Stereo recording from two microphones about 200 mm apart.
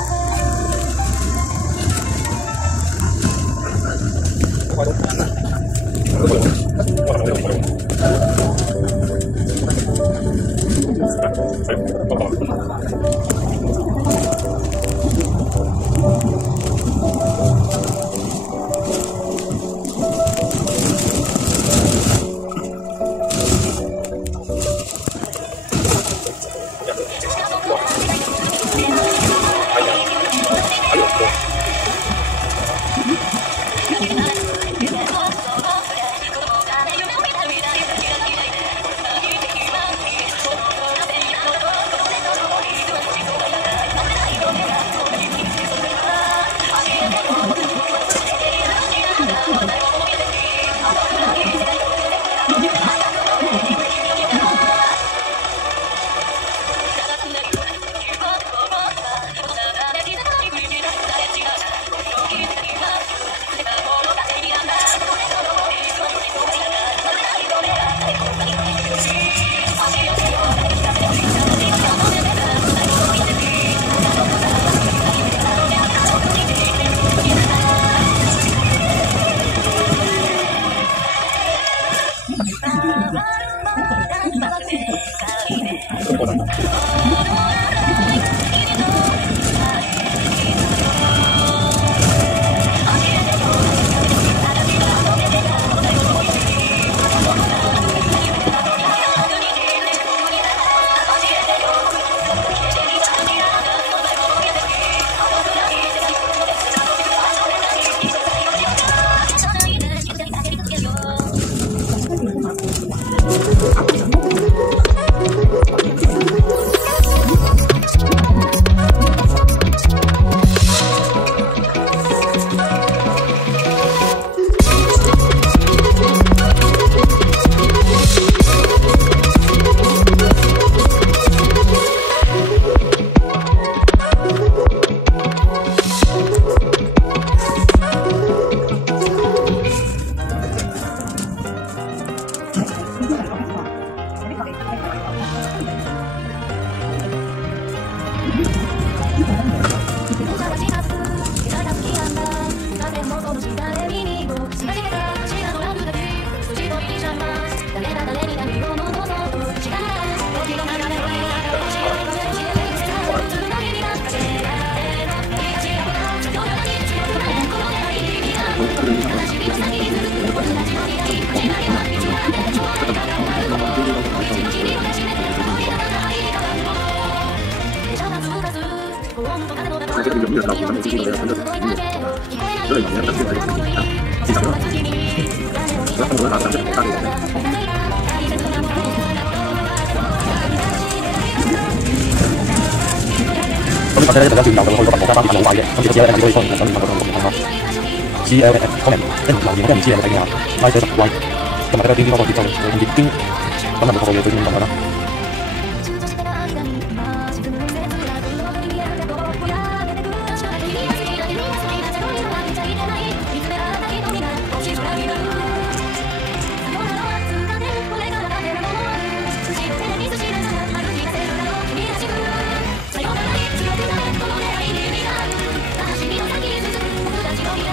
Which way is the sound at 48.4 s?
55° right (ahead or behind).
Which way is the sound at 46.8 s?
55° right (ahead or behind).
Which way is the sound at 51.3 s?
55° right (ahead or behind).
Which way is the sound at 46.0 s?
35° right (ahead or behind).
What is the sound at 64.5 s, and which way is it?
Music, 55° right (ahead or behind).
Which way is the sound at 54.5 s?
55° right (ahead or behind).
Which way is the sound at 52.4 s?
55° right (ahead or behind).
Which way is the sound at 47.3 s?
35° right (ahead or behind).